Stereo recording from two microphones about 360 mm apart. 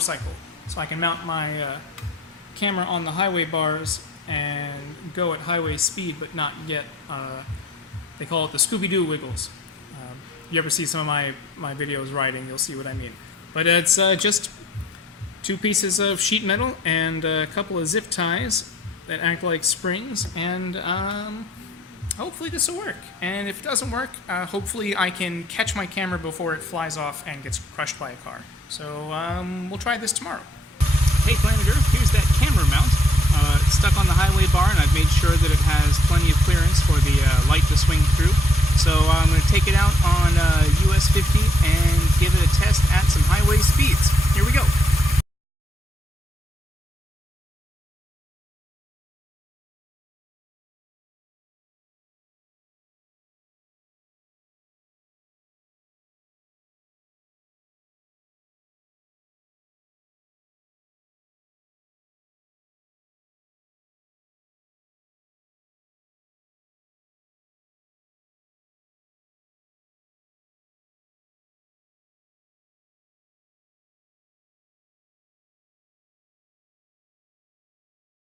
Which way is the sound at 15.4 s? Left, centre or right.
Centre.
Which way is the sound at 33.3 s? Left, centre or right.
Centre.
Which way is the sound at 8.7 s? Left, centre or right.
Centre.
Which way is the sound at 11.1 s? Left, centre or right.
Centre.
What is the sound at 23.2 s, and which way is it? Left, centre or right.
A woman's voice, centre.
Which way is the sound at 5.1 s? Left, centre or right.
Centre.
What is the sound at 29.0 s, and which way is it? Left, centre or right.
A woman's voice, centre.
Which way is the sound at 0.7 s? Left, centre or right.
Centre.